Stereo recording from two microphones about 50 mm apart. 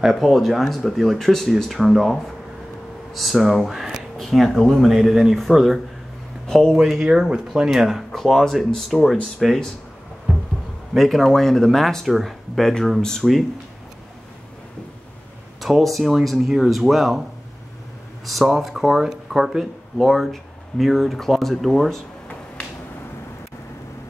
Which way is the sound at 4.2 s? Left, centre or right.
Centre.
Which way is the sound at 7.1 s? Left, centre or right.
Centre.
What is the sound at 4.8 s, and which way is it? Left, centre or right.
Speech, centre.